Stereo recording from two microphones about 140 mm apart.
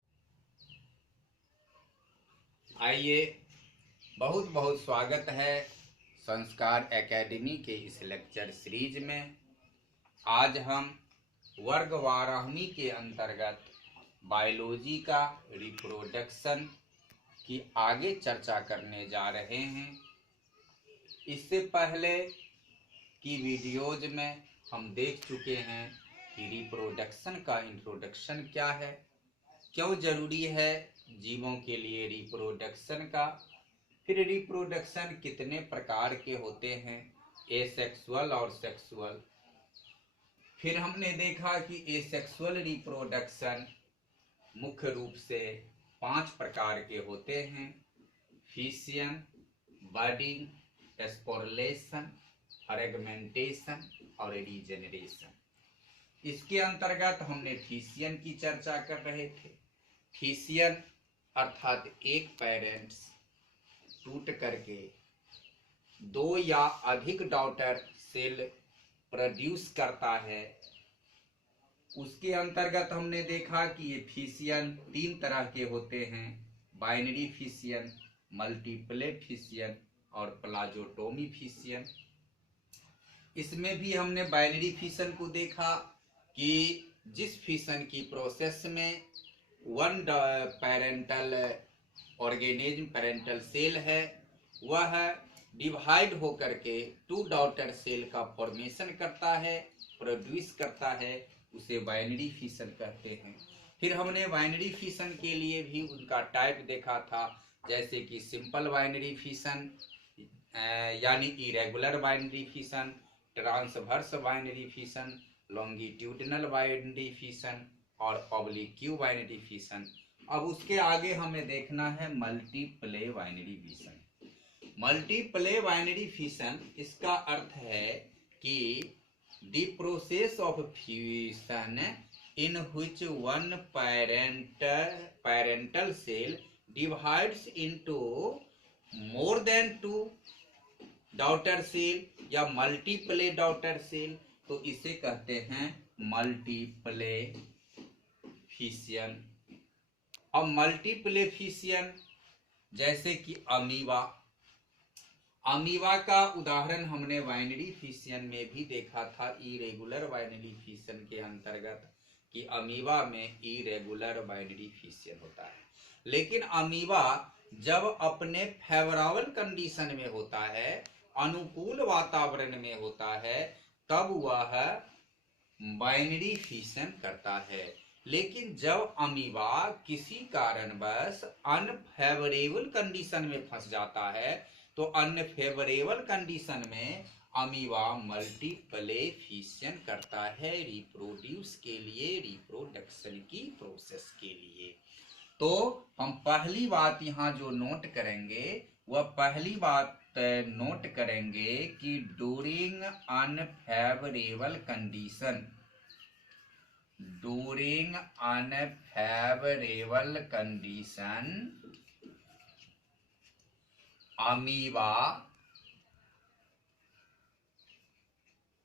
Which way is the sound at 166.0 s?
40° right (ahead or behind).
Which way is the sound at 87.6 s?
50° right (ahead or behind).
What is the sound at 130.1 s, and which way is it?
Speech, 40° right (ahead or behind).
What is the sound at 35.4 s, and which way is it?
Speech, 35° right (ahead or behind).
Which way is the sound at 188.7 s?
40° right (ahead or behind).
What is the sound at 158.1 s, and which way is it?
Speech, 40° right (ahead or behind).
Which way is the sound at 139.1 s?
40° right (ahead or behind).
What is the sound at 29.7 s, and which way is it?
Speech, 30° right (ahead or behind).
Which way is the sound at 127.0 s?
30° right (ahead or behind).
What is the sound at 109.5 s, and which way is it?
Speech, 30° right (ahead or behind).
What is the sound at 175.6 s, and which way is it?
Speech, 25° right (ahead or behind).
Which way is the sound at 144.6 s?
30° right (ahead or behind).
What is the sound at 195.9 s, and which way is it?
Speech, 30° right (ahead or behind).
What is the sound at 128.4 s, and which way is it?
Speech, 45° right (ahead or behind).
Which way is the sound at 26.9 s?
30° right (ahead or behind).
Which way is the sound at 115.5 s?
30° right (ahead or behind).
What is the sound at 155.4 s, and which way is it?
A man's voice, 30° right (ahead or behind).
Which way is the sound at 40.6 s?
30° right (ahead or behind).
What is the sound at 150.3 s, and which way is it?
A man's voice, 30° right (ahead or behind).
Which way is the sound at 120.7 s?
25° right (ahead or behind).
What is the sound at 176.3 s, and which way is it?
Speech, 40° right (ahead or behind).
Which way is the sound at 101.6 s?
25° right (ahead or behind).